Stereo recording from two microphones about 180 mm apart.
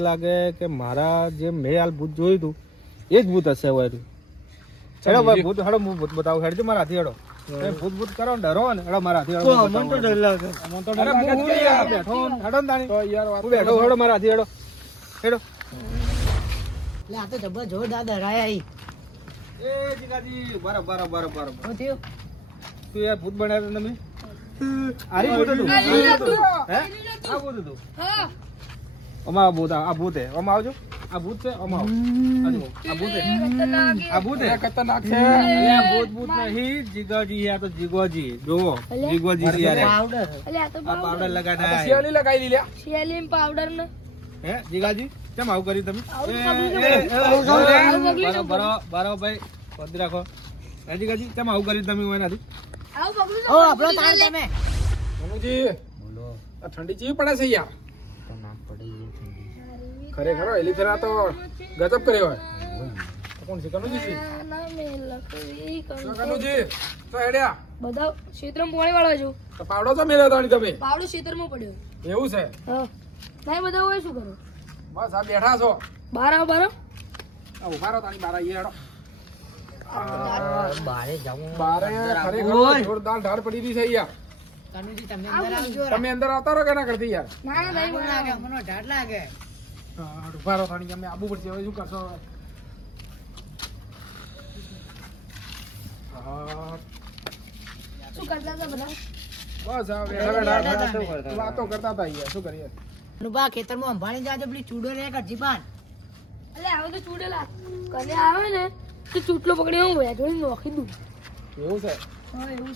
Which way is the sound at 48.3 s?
30° left (ahead or behind).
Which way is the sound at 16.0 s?
Centre (ahead or behind).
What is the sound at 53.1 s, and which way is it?
Speech, 15° right (ahead or behind).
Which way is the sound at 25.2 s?
10° left (ahead or behind).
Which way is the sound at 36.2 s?
25° left (ahead or behind).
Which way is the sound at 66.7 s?
10° left (ahead or behind).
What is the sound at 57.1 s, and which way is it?
Speech, 30° left (ahead or behind).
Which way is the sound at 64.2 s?
50° left (ahead or behind).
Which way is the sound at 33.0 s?
55° left (ahead or behind).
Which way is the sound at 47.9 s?
50° left (ahead or behind).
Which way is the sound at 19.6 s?
30° right (ahead or behind).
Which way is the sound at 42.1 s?
50° left (ahead or behind).